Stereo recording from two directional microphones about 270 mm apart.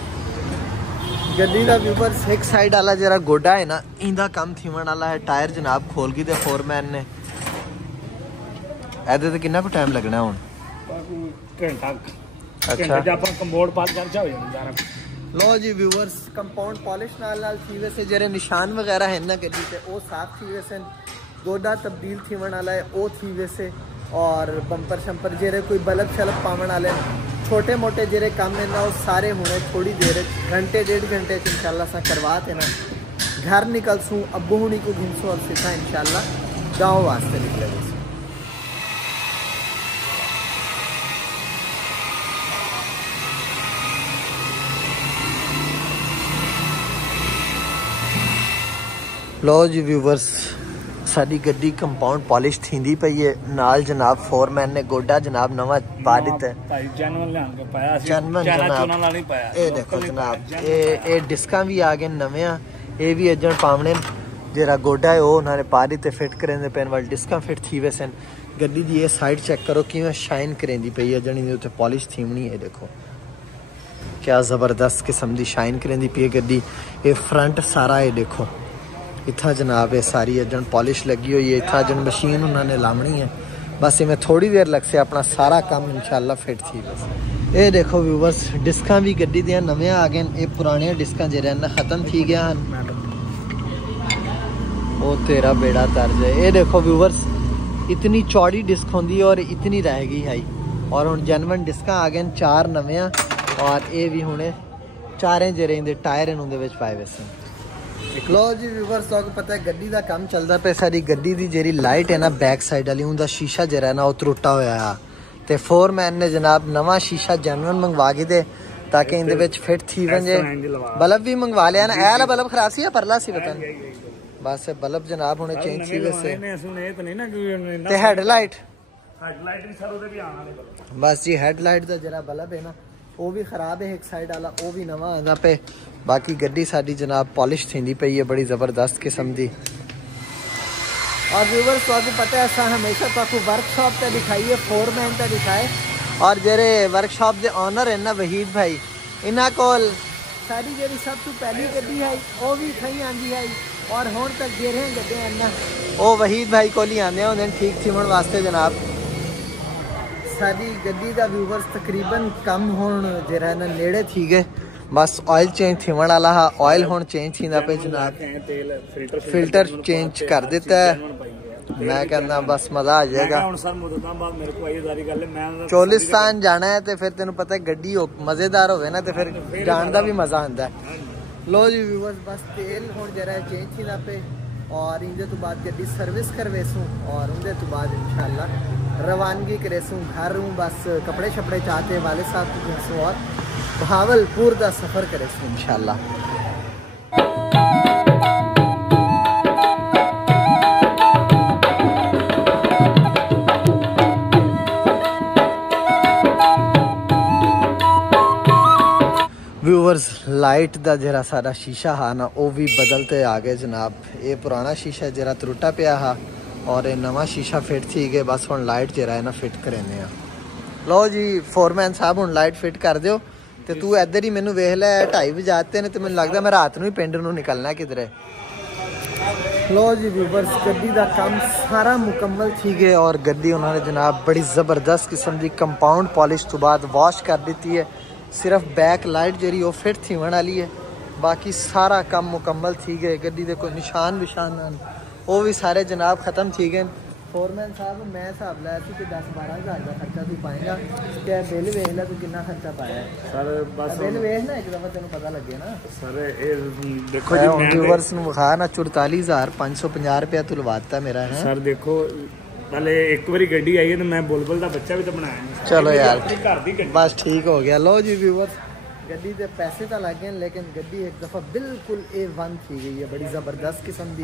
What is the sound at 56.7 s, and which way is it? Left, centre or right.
Speech, right.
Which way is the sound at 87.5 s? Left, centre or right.
Centre.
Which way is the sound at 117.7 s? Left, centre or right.
Centre.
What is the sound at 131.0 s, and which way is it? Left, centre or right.
A man's voice, right.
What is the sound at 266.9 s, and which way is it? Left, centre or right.
Speech, right.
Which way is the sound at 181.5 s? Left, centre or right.
Right.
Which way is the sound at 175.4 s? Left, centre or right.
Centre.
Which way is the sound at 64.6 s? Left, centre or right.
Centre.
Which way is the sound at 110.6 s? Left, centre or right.
Centre.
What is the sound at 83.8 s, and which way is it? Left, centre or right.
Speech, centre.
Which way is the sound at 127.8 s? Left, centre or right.
Centre.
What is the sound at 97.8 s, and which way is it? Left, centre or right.
Speech, centre.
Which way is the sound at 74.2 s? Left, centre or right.
Centre.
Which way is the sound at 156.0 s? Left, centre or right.
Centre.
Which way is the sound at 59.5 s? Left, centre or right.
Centre.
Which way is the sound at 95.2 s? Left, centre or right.
Centre.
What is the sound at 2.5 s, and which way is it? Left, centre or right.
Speech, right.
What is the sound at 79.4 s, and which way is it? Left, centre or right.
Speech, centre.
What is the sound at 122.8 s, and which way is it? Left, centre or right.
Speech, centre.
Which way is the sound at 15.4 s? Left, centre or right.
Right.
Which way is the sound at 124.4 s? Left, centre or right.
Centre.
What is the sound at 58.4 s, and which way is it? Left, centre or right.
A man's voice, right.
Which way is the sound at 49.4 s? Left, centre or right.
Centre.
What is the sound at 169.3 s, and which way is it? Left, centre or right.
Speech, centre.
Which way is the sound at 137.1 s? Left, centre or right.
Centre.